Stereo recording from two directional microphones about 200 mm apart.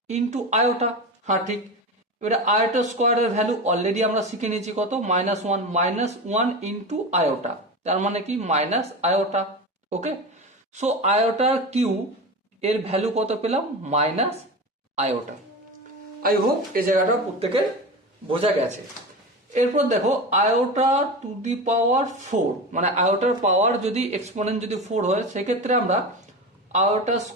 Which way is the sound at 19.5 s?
35° right (ahead or behind).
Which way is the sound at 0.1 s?
35° right (ahead or behind).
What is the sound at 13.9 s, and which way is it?
Speech, 35° right (ahead or behind).